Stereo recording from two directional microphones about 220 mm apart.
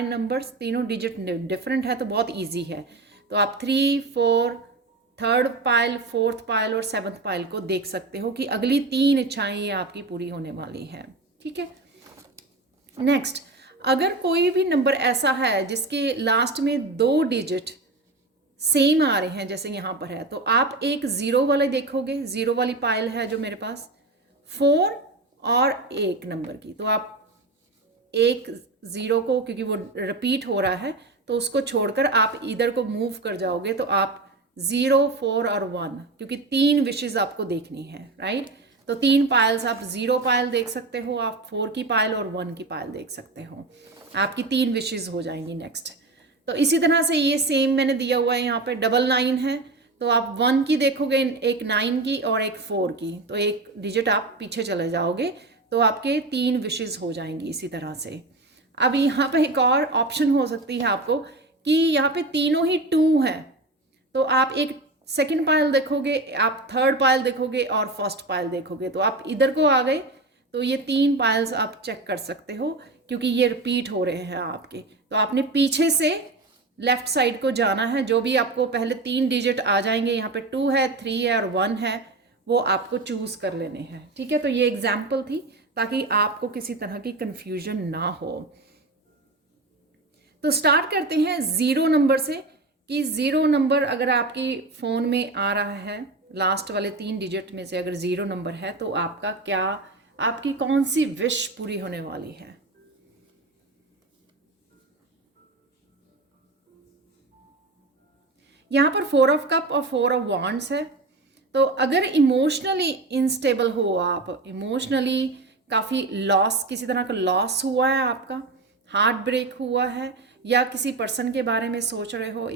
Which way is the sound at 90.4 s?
45° right (ahead or behind).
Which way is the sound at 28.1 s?
50° right (ahead or behind).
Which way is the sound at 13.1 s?
50° right (ahead or behind).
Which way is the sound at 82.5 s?
45° right (ahead or behind).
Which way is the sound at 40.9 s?
50° right (ahead or behind).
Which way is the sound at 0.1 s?
50° right (ahead or behind).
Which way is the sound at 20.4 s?
50° right (ahead or behind).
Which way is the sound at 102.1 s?
45° right (ahead or behind).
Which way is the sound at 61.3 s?
50° right (ahead or behind).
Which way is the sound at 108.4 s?
50° right (ahead or behind).